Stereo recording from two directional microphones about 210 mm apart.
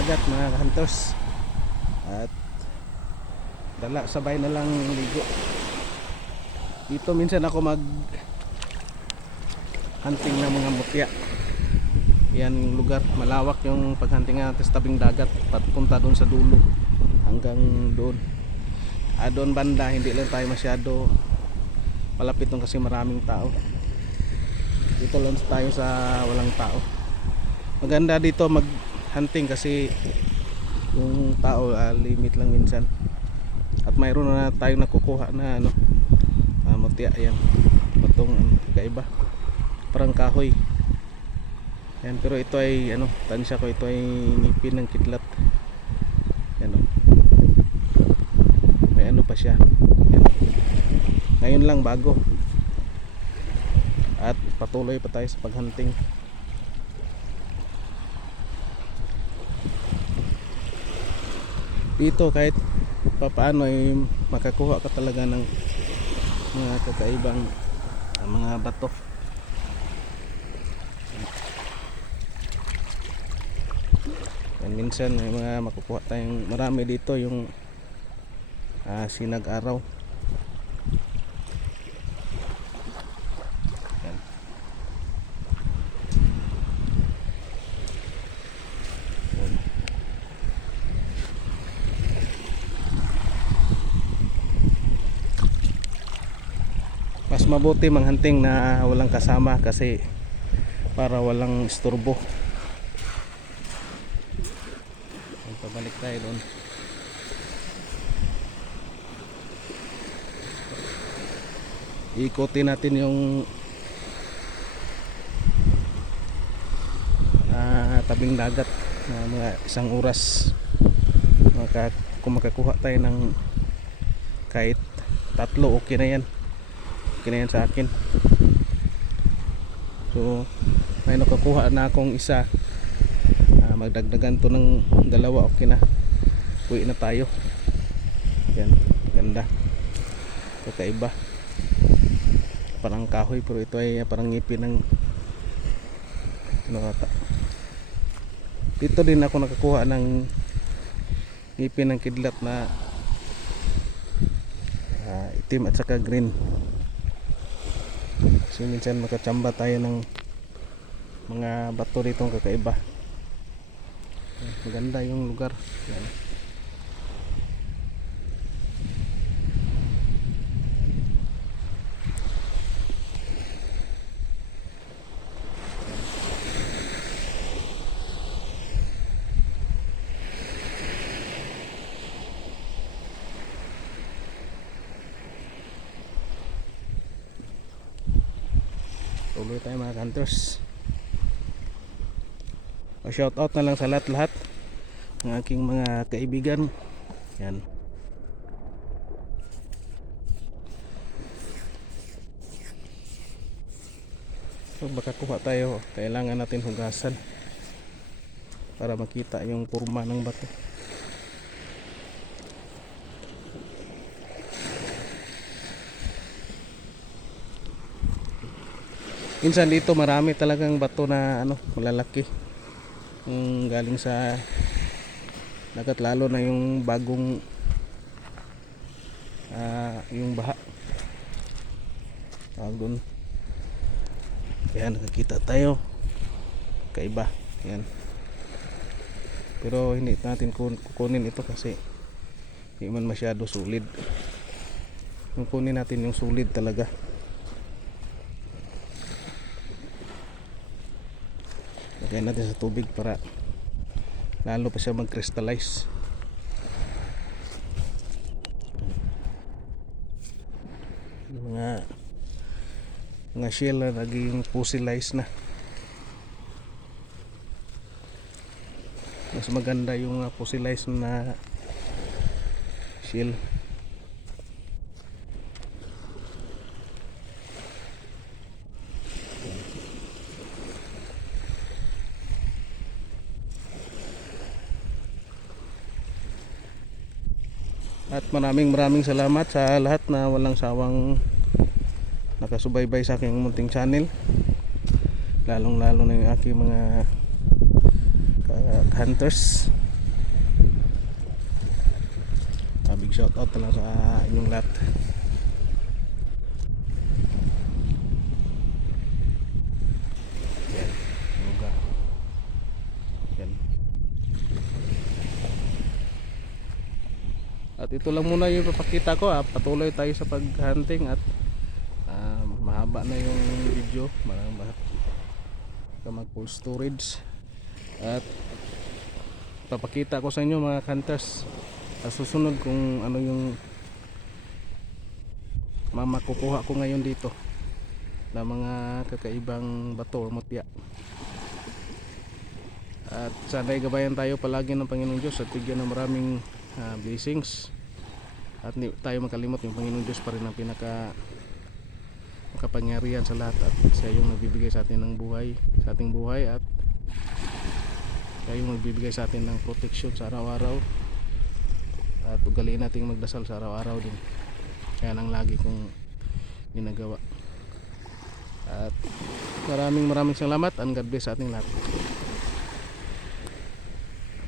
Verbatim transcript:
Dagat mga hunters. At dala sabay na lang ligo. Dito minsan ako mag hunting ng mga mutya. Yan yung lugar, malawak yung paghunting natin sa tabing dagat, papunta doon sa dulo hanggang doon. Ah, doon banda hindi lang tayo masyado malapit doon kasi maraming tao. Dito lang tayo sa walang tao. Maganda dito mag hunting kasi yung tao uh, limit lang minsan. At mayroon na tayo nakukuha na ano, uh, mutya yan, patong ano, kaiba parang kahoy yan, pero ito ay ano, tansya ko, ito ay ngipin ng kidlat yan, oh. May ano pa siya yan. Ngayon lang bago. At patuloy pa tayo sa paghunting. Dito kahit papaano ay makakuha ka talaga ng mga kakaibang uh, mga bato. And minsan may mga makukuha tayong marami dito yung uh, sinag araw. Yan. Mas mabuti manghunting na walang kasama kasi para walang istorbo. Pabalik tayo doon. Ikutin natin yung uh, tabing dagat na mga isang oras. Maka, kung makakuha tayo ng kahit tatlo, okay na yan. Okay na yan sa akin. So may nakakuha na akong isa. Magdagdagan to ng dalawa, okay na, uwi na tayo. Yan, ganda, kakaiba, parang kahoy pero ito ay parang ngipin ng ano kata. Dito din ako nakakuha ng ngipin ng kidlat na uh, itim at saka green. So minsan makachamba tayo ng mga bato dito kakaiba. Maganda yung lugar. Yan. Tuloy tayo mga hunters. Shout out na lang sa lahat-lahat ng aking mga kaibigan. Yan. So makakuha tayo, kailangan natin hugasan para makita yung kurma ng bato. Minsan dito marami talagang bato na ano, malalaki. Yung galing sa dagat, lalo na yung bagong uh, yung baha. Tawag. Kaya nakakita tayo kaiba. Yan. Pero hindi natin kukunin ito kasi hindi man masyado solid. Kukunin natin yung solid talaga. Lagyan natin sa tubig para lalo pa siya mag-crystallize. Mga mga shell na naging fossilize na. Mas maganda yung uh, fossilize na shell. At maraming maraming salamat sa lahat na walang sawang nakasubaybay sa aking munting channel, lalong lalo na yung aking mga hunters. uh, Big shout out na lang sa inyong lahat. Yan, lugar. Yan. At ito lang muna yung papakita ko. ah. Patuloy tayo sa pag-hunting at uh, mahaba na yung video. Marang bahat ka mag full storage. At papakita ko sa inyo mga hunters sa susunod kung ano yung mamakukuha ko ngayon dito na mga kakaibang bato o mutya. At sana'y gabayan tayo palagi ng Panginoong Diyos at bigyan ng maraming Uh, blessings at hindi tayo makalimot yung Panginoong Diyos pa rin ang pinaka makapangyarihan sa lahat at siya yung nagbibigay sa atin ng buhay, sa ating buhay, at siya yung nagbibigay sa atin ng protection sa araw-araw at ugaliin nating magdasal sa araw-araw din. Kaya nang lagi kong ginagawa. At maraming maraming salamat and God bless sa ating lahat.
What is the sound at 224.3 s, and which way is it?
Boat, 50° left (ahead or behind).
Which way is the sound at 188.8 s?
35° left (ahead or behind).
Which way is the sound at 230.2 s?
10° right (ahead or behind).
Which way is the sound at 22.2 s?
Centre (ahead or behind).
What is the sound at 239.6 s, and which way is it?
Speech, 5° left (ahead or behind).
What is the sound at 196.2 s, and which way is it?
Speech, 10° right (ahead or behind).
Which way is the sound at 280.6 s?
50° left (ahead or behind).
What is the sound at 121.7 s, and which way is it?
Speech, 10° right (ahead or behind).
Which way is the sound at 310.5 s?
50° left (ahead or behind).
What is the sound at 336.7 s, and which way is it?
Speech, 5° left (ahead or behind).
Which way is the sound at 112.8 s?
20° right (ahead or behind).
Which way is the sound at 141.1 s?
50° left (ahead or behind).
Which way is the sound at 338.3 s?
5° left (ahead or behind).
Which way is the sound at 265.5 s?
50° left (ahead or behind).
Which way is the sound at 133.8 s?
30° right (ahead or behind).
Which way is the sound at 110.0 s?
55° left (ahead or behind).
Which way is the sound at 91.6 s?
50° right (ahead or behind).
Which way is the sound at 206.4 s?
50° left (ahead or behind).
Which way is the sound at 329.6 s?
5° left (ahead or behind).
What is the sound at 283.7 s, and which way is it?
Waves, 40° left (ahead or behind).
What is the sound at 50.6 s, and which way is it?
Boat, 40° right (ahead or behind).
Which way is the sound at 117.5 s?
15° right (ahead or behind).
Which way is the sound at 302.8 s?
20° left (ahead or behind).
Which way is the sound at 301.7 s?
55° left (ahead or behind).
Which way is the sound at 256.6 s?
50° left (ahead or behind).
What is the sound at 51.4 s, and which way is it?
Speech, 15° left (ahead or behind).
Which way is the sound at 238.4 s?
55° left (ahead or behind).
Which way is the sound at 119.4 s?
20° right (ahead or behind).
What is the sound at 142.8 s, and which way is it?
Speech, 5° right (ahead or behind).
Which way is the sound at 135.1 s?
25° right (ahead or behind).